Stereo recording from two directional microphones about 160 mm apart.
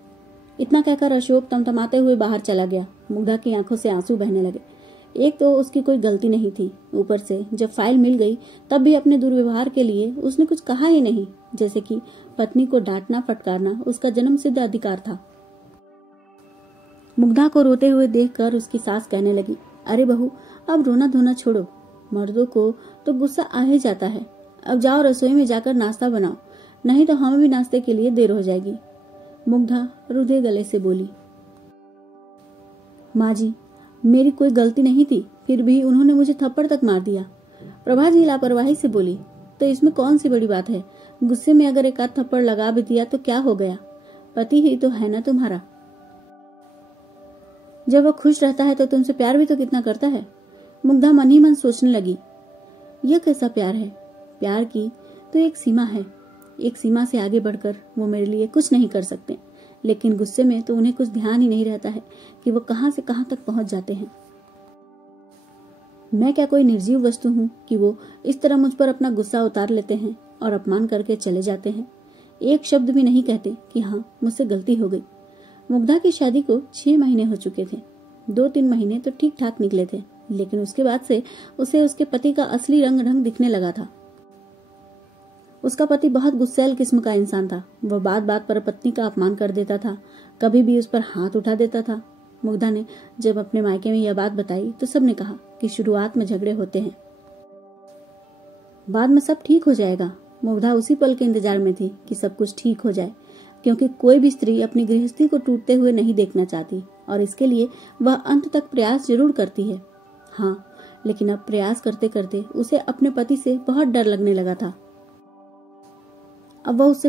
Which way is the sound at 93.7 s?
25° right (ahead or behind).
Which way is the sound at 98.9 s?
25° right (ahead or behind).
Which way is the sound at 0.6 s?
30° right (ahead or behind).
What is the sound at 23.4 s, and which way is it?
A woman's voice, 30° right (ahead or behind).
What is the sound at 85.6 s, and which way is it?
A woman's voice, 25° right (ahead or behind).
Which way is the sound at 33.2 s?
25° right (ahead or behind).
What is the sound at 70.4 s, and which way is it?
A woman's voice, 30° right (ahead or behind).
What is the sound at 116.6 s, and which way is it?
A woman's voice, 20° right (ahead or behind).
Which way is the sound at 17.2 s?
5° right (ahead or behind).